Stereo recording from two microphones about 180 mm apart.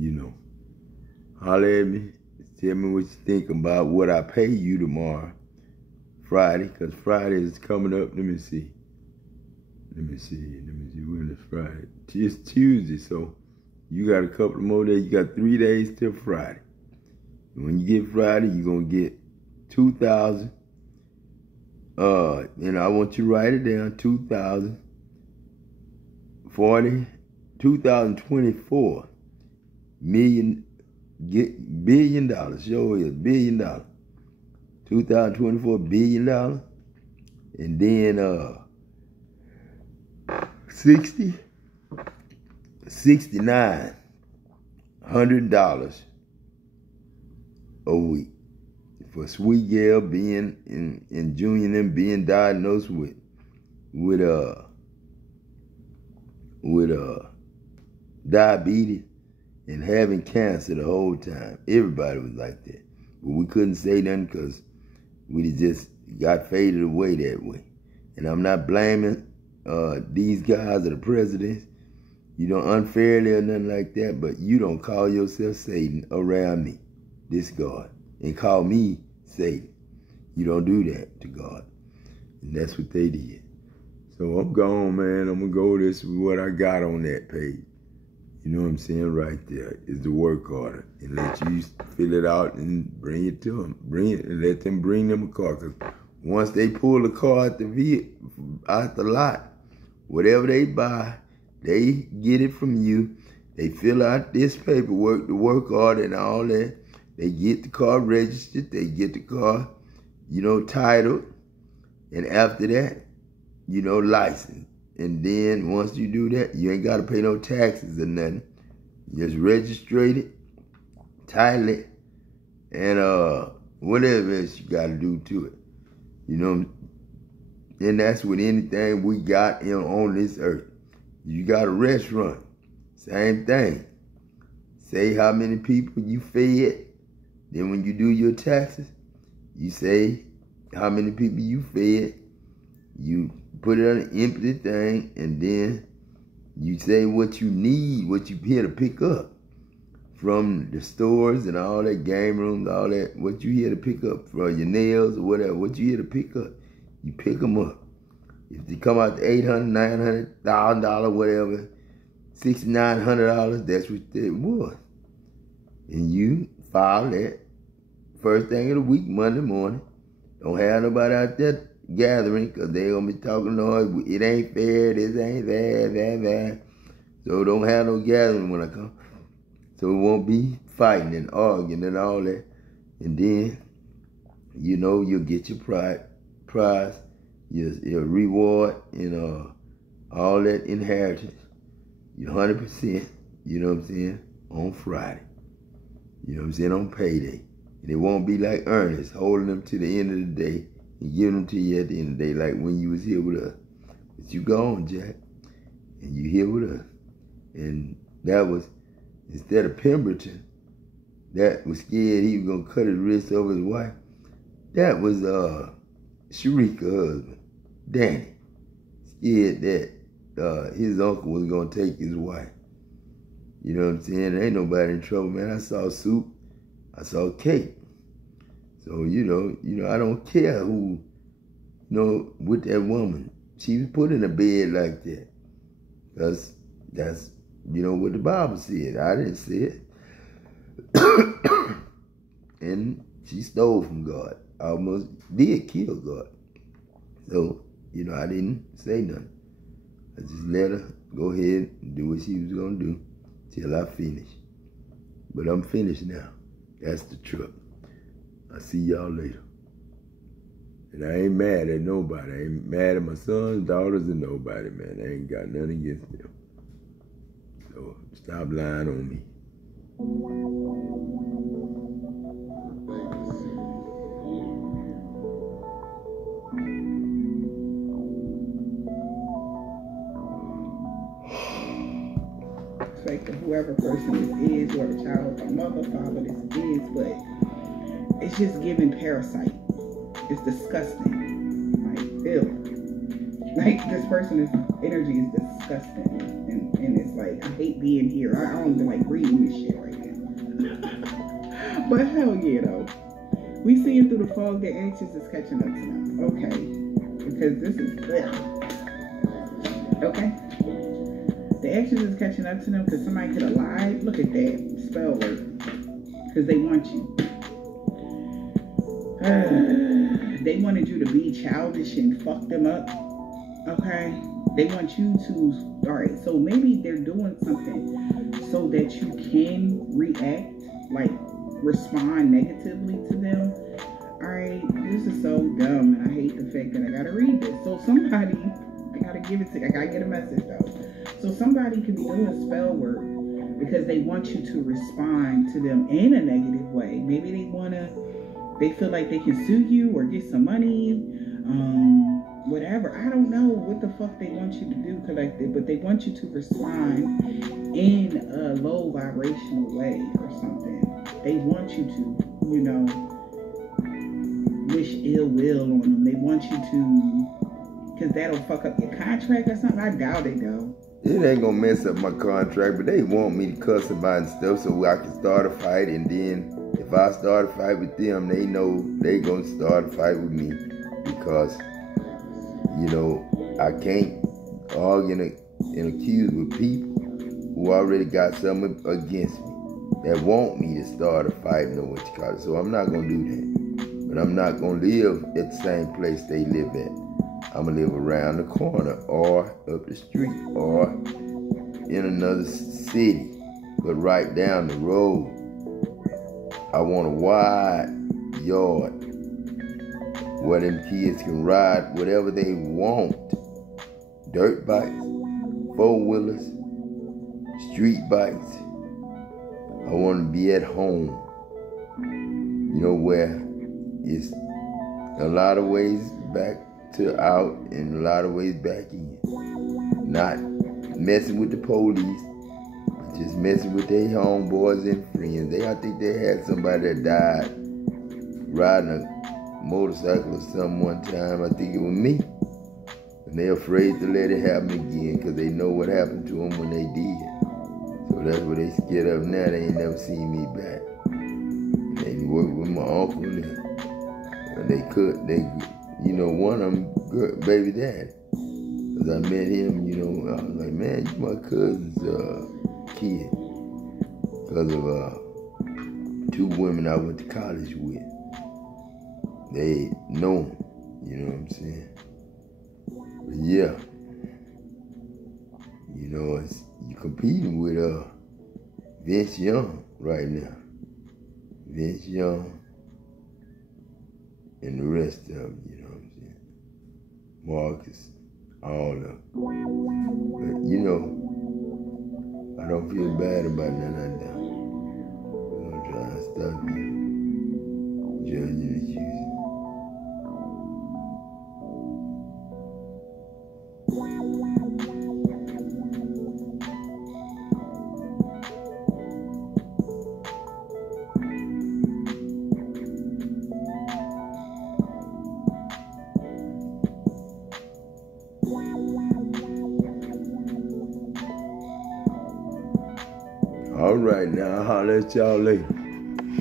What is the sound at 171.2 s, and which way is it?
Speech, 5° right (ahead or behind).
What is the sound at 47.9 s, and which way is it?
Speech, 15° left (ahead or behind).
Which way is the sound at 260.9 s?
15° left (ahead or behind).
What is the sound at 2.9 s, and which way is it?
Speech, 15° left (ahead or behind).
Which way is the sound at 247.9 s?
10° left (ahead or behind).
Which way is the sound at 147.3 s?
15° left (ahead or behind).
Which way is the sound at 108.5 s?
5° right (ahead or behind).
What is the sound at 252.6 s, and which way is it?
Speech, 10° left (ahead or behind).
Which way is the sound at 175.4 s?
10° left (ahead or behind).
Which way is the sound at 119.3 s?
10° left (ahead or behind).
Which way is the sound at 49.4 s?
15° left (ahead or behind).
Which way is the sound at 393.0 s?
Centre (ahead or behind).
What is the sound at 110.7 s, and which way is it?
Speech, 10° left (ahead or behind).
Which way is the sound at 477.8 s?
5° right (ahead or behind).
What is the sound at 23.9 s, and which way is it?
Speech, 10° left (ahead or behind).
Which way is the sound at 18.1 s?
10° left (ahead or behind).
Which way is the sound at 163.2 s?
5° right (ahead or behind).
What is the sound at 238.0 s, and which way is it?
Speech, 10° left (ahead or behind).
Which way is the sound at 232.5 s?
15° left (ahead or behind).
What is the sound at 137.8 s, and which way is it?
Speech, 5° right (ahead or behind).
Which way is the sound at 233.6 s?
5° right (ahead or behind).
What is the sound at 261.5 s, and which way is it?
Speech, centre (ahead or behind).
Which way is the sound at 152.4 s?
10° left (ahead or behind).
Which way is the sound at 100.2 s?
15° left (ahead or behind).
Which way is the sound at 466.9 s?
15° left (ahead or behind).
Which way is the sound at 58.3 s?
10° left (ahead or behind).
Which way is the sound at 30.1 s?
10° left (ahead or behind).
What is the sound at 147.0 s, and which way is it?
Speech, 5° right (ahead or behind).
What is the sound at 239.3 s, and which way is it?
Speech, 5° right (ahead or behind).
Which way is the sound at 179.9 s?
10° left (ahead or behind).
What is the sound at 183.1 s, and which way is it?
Speech, 5° right (ahead or behind).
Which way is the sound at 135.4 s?
5° right (ahead or behind).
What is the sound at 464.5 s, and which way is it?
Speech, 5° right (ahead or behind).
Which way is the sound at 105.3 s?
5° right (ahead or behind).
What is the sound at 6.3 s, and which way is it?
Speech, 10° left (ahead or behind).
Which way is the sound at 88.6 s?
15° left (ahead or behind).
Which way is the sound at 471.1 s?
10° left (ahead or behind).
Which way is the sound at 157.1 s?
10° left (ahead or behind).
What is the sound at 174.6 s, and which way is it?
Speech, 10° left (ahead or behind).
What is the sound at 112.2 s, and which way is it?
Speech, 15° left (ahead or behind).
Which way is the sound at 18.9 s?
10° left (ahead or behind).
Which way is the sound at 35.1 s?
10° left (ahead or behind).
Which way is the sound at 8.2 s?
Centre (ahead or behind).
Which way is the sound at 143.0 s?
5° right (ahead or behind).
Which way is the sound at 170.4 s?
10° left (ahead or behind).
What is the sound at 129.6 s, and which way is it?
Speech, 10° left (ahead or behind).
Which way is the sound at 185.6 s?
10° left (ahead or behind).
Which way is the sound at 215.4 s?
15° left (ahead or behind).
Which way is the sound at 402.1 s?
5° right (ahead or behind).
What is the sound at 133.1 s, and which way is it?
Speech, 5° right (ahead or behind).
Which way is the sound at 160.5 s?
10° left (ahead or behind).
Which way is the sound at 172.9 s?
5° right (ahead or behind).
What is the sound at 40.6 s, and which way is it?
Speech, 15° left (ahead or behind).